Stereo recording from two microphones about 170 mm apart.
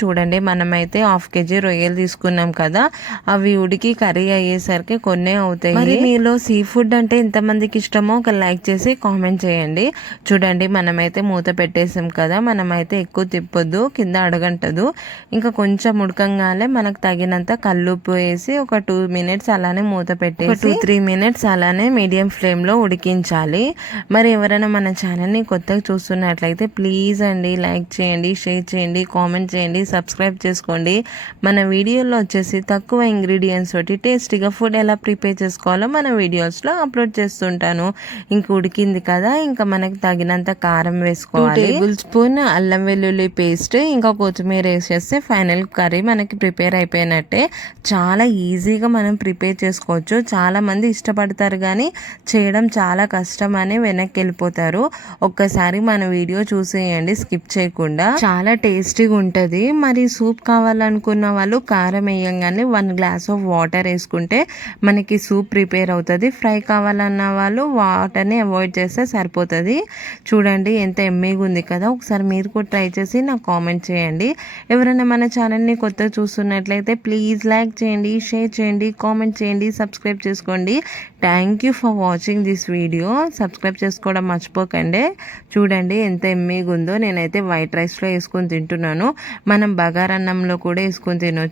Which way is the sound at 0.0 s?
25° right (ahead or behind).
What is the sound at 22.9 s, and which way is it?
A woman's voice, 25° right (ahead or behind).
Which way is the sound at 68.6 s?
15° right (ahead or behind).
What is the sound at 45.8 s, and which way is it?
A woman's voice, 25° right (ahead or behind).